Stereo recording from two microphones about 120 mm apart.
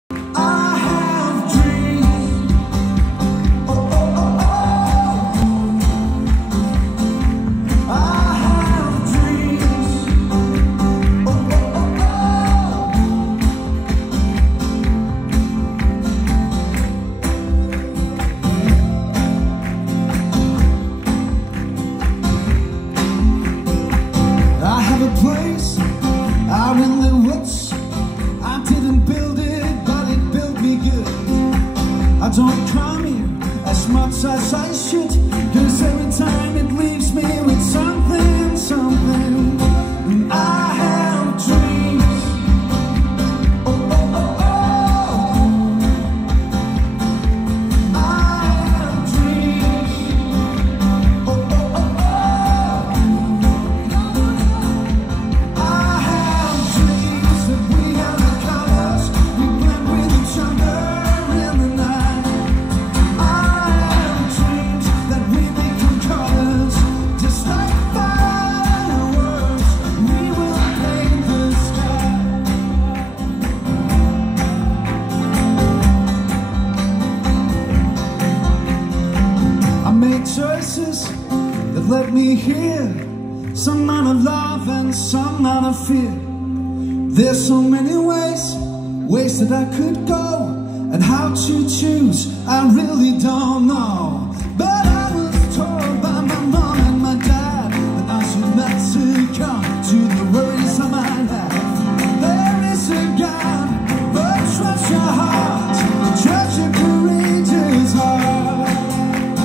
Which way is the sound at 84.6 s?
25° left (ahead or behind).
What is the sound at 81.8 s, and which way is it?
Music, 25° left (ahead or behind).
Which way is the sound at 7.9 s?
20° left (ahead or behind).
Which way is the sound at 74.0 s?
25° left (ahead or behind).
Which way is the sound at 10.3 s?
25° left (ahead or behind).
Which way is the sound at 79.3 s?
25° left (ahead or behind).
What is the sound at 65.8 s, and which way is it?
Music, 20° left (ahead or behind).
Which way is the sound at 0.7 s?
20° left (ahead or behind).